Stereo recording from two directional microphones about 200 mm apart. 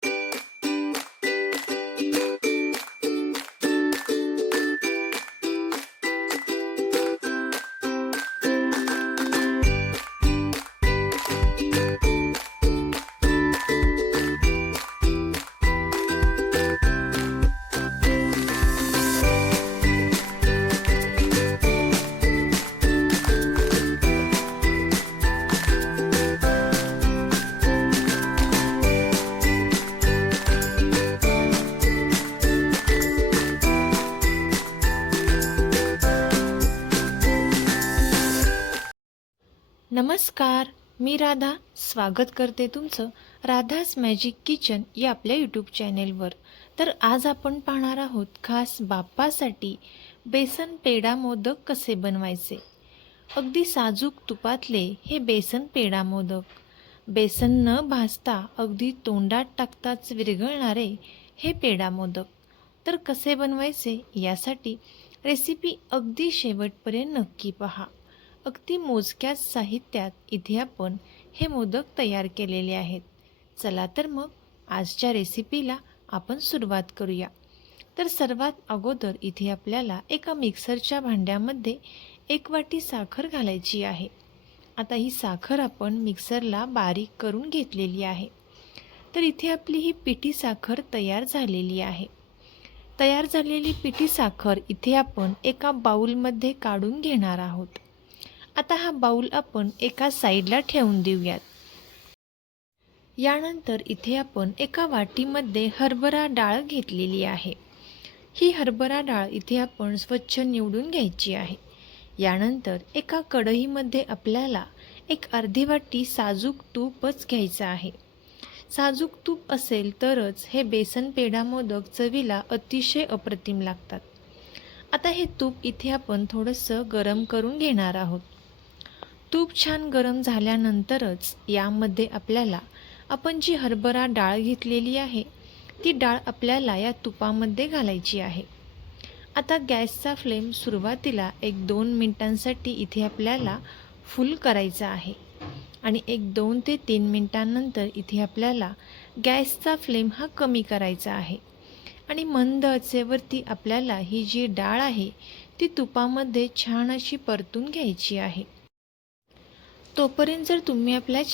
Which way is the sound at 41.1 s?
50° left (ahead or behind).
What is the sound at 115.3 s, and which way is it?
A woman's voice, 40° left (ahead or behind).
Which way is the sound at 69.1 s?
45° left (ahead or behind).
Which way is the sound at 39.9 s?
50° left (ahead or behind).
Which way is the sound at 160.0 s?
45° left (ahead or behind).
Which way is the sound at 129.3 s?
45° left (ahead or behind).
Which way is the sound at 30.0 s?
5° left (ahead or behind).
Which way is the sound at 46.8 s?
50° left (ahead or behind).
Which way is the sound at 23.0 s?
Centre (ahead or behind).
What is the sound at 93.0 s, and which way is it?
A woman's voice, 50° left (ahead or behind).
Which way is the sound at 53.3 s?
45° left (ahead or behind).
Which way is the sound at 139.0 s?
45° left (ahead or behind).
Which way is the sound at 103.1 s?
40° left (ahead or behind).